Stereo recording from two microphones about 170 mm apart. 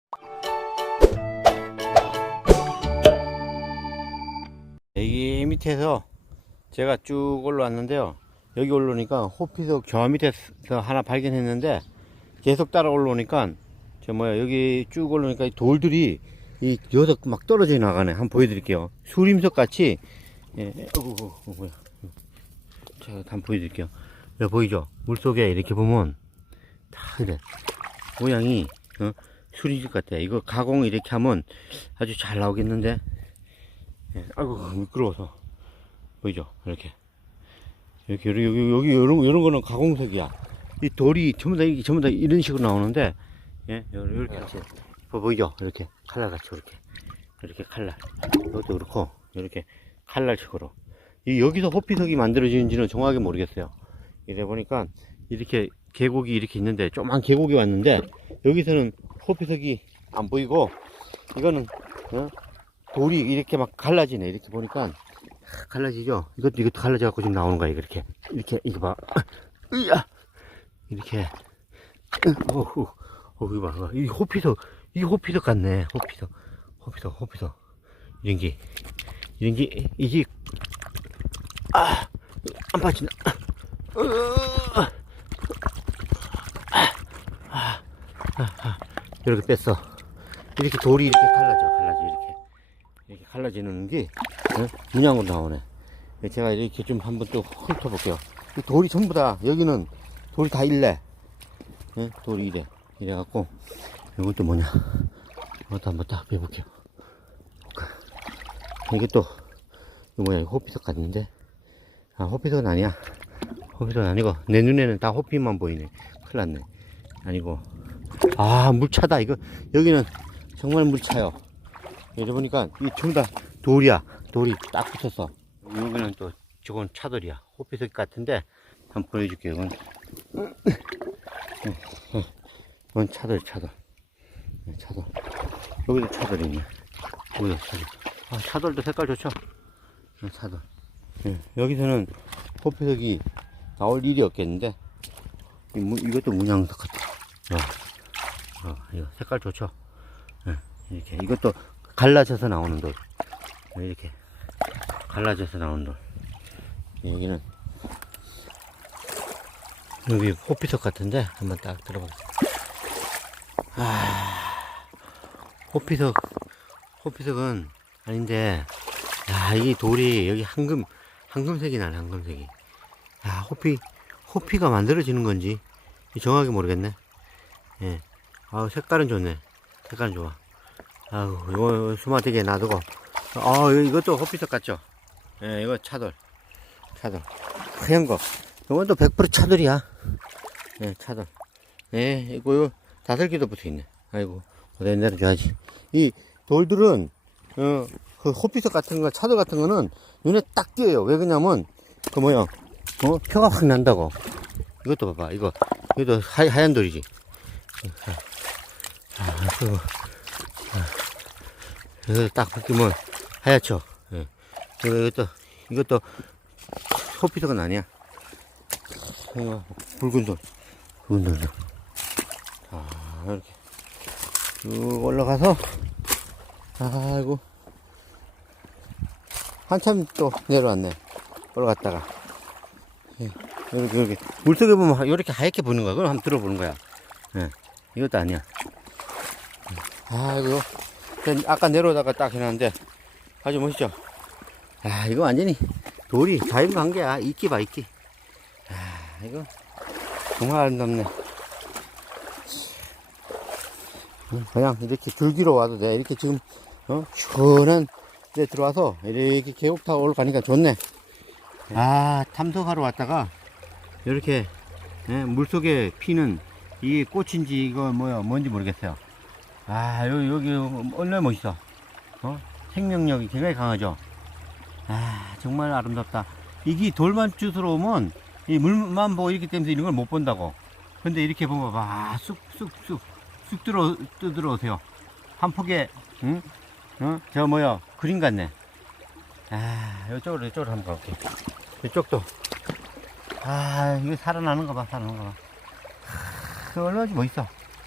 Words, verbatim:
여기 밑에서 제가 쭉 올라왔는데요. 여기 올라오니까 호피석 저 밑에서 하나 발견했는데 계속 따라 올라오니까 저 뭐야 여기 쭉 올라오니까 이 돌들이 이 여기서 막 떨어져 나가네. 한번 보여드릴게요. 수림석 같이 예, 어구, 어, 뭐야. 제가 한번 보여드릴게요. 여기 보이죠? 물속에 이렇게 보면 다 이래 모양이 어? 수림석 같아. 이거 가공 이렇게 하면 아주 잘 나오겠는데. 예, 아이고 미끄러워서 보이죠? 이렇게 이렇게 여기 여기, 여기 이런 이런 거는 가공석이야. 이 돌이 전부 다 이게 전부 다 이런 식으로 나오는데, 예, 이렇게 같이 보이죠? 이렇게 칼날 같이 이렇게 이렇게 칼날 이것도 그렇고 이렇게 칼날식으로. 이 여기서 호피석이 만들어지는지는 정확하게 모르겠어요. 이래 보니까 이렇게 계곡이 이렇게 있는데 조그만 계곡이 왔는데 여기서는 호피석이 안 보이고 이거는 어? 돌이 이렇게 막 갈라지네. 이렇게 보니까 갈라지죠. 이것도 이것도 갈라져 갖고 지금 나오는 거야. 이렇게 이렇게 이거 봐. 으야 이렇게. 어후 어 이거 봐. 이 호피석 이 호피석 같네. 호피석 호피석 호피석 이런 게 이런 게 이게 아 안 빠진다. 아, 아, 아, 아. 이렇게 뺐어. 이렇게 돌이 이렇게 갈라져 갈라져 이렇게. 이렇게 갈라지는 게 어? 문양으로 나오네. 제가 이렇게 좀 한번 또 훑어볼게요. 이 돌이 전부 다 여기는 돌이 다 일래. 어? 돌이 이래 이래갖고 이건 또 뭐냐? 이것도 한번 딱 빼볼게요. 이게 또 이거 뭐야? 호피석 같은데? 아 호피석은 아니야. 호피석은 아니고 내 눈에는 다 호피만 보이네. 큰일 났네. 아니고 아 물차다. 이거 여기는 정말 물차요. 이래 보니까 이 전부 다 돌이야. 돌이 딱 붙었어. 여기는 또 저건 차돌이야. 호피석 같은데 한번 보여줄게요. 이건 이건 차돌 차돌 차돌. 여기도 차돌이 있네. 여기도 차돌. 아, 차돌도 색깔 좋죠. 차돌. 예, 여기서는 호피석이 나올 일이 없겠는데 이, 이것도 문양석 같아. 어, 어, 이거 색깔 좋죠. 예, 이렇게 이것도 갈라져서 나오는 돌. 이렇게 갈라져서 나오는 돌. 여기는 여기 호피석 같은데 한번 딱 들어보세요. 아, 호피석 호피석은 아닌데 야, 이 돌이 여기 황금 황금색이 나네. 황금색이. 야, 호피 호피가 만들어지는 건지 정확하게 모르겠네. 예. 아, 색깔은 좋네. 색깔은 좋아. 아우, 이거 수마되게 놔두고. 아, 이것도 호피석 같죠? 예, 이거 차돌. 차돌. 하얀 거. 이건 또 백 퍼센트 차돌이야. 예, 차돌. 예, 이거, 이거 다슬기도 붙어 있네. 아이고, 어디 내려줘야지. 이 돌들은, 어, 그 호피석 같은 거, 차돌 같은 거는 눈에 딱 띄어요. 왜 그러냐면, 그 뭐야, 어, 표가 확 난다고. 이것도 봐봐. 이거, 이것도 하, 하얀 돌이지. 아, 그거. 이거 딱 벗기면 하얗죠. 예. 이것도, 이것도 호피석은 아니야. 이거 붉은 돌. 붉은 돌. 자, 이렇게 쭉 올라가서, 아이고. 한참 또 내려왔네. 올라갔다가. 예. 이렇게, 이렇게. 물속에 보면 이렇게 하얗게 보이는 거야. 그럼 한번 들어보는 거야. 예. 이것도 아니야. 아이고. 아까 내려오다가 딱 해놨는데 아주 멋있죠. 아, 이거 완전히 돌이 자연관계야. 이끼 봐, 이끼. 아, 이거 정말 아름답네. 그냥 이렇게 줄기로 와도 돼. 이렇게 지금 어? 시원한 데 들어와서 이렇게 계곡 타고 올라가니까 좋네. 아, 탐석하러 왔다가 이렇게 예, 물속에 피는 이 꽃인지 이거 뭐야 뭔지 모르겠어요. 아, 여기, 여기, 얼마나 멋있어. 어? 생명력이 굉장히 강하죠. 아, 정말 아름답다. 이게 돌만 주스러 오면, 이 물만 보고 이렇기 때문에 이런 걸 못 본다고. 근데 이렇게 보면, 와, 쑥, 쑥, 쑥, 쑥 들어, 뜯어오세요. 한 폭에, 응? 어? 저 뭐야, 그림 같네. 아, 이쪽으로, 이쪽으로 한번 가볼게. 이쪽도. 아, 이거 살아나는 거 봐, 살아나는 거 봐. 아, 얼마나 멋있어.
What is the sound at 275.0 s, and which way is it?
Speech, centre (ahead or behind).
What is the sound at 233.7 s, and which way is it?
Speech, 20° right (ahead or behind).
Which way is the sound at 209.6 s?
Centre (ahead or behind).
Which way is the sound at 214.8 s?
Centre (ahead or behind).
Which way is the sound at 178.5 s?
10° right (ahead or behind).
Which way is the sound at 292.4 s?
5° left (ahead or behind).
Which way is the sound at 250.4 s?
15° right (ahead or behind).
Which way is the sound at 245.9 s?
15° right (ahead or behind).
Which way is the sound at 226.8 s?
25° right (ahead or behind).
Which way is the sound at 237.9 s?
10° right (ahead or behind).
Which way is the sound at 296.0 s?
Centre (ahead or behind).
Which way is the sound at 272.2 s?
10° right (ahead or behind).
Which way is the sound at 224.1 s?
20° left (ahead or behind).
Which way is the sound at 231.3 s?
20° right (ahead or behind).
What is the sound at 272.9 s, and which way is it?
Speech, 10° right (ahead or behind).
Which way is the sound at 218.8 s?
25° right (ahead or behind).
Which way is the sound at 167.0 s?
Centre (ahead or behind).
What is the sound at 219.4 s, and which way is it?
Speech, 30° right (ahead or behind).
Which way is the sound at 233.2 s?
30° right (ahead or behind).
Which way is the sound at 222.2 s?
Centre (ahead or behind).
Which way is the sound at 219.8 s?
5° right (ahead or behind).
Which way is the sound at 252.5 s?
20° right (ahead or behind).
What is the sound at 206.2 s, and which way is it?
Speech, centre (ahead or behind).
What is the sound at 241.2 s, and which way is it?
Speech, 10° right (ahead or behind).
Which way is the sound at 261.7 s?
5° left (ahead or behind).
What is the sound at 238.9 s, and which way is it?
Boat, 5° left (ahead or behind).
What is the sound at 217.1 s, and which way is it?
Speech, 10° right (ahead or behind).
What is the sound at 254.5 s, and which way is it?
Speech, 15° right (ahead or behind).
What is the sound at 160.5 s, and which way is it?
Speech, centre (ahead or behind).